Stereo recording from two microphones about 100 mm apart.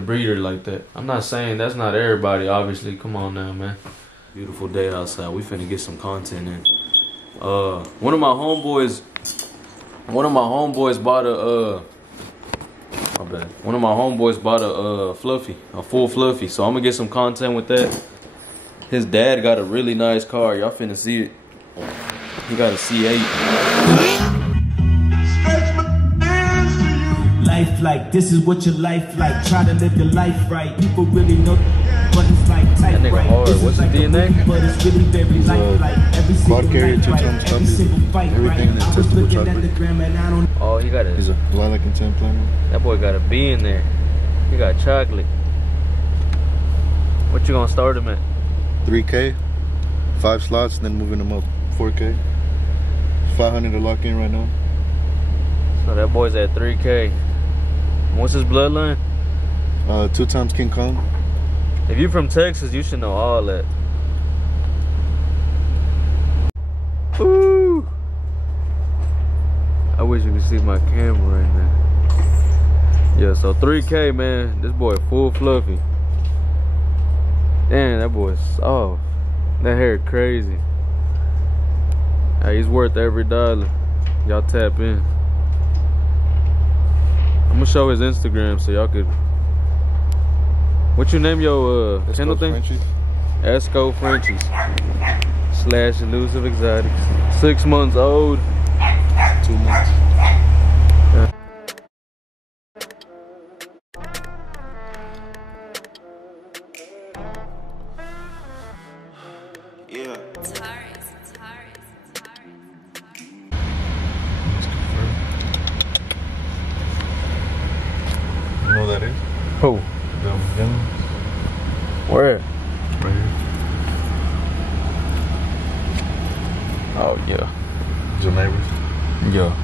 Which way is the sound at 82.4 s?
15° left (ahead or behind).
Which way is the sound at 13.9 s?
15° right (ahead or behind).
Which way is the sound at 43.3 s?
15° right (ahead or behind).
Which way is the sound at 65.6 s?
20° left (ahead or behind).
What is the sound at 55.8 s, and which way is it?
Speech, 20° right (ahead or behind).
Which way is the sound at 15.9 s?
15° left (ahead or behind).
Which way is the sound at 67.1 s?
15° left (ahead or behind).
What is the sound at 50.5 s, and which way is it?
Speech, 20° left (ahead or behind).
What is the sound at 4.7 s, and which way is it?
Speech, 15° left (ahead or behind).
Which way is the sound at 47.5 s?
20° right (ahead or behind).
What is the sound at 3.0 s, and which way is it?
Speech, 20° left (ahead or behind).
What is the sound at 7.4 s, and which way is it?
Speech, 15° left (ahead or behind).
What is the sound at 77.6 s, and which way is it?
Speech, 15° left (ahead or behind).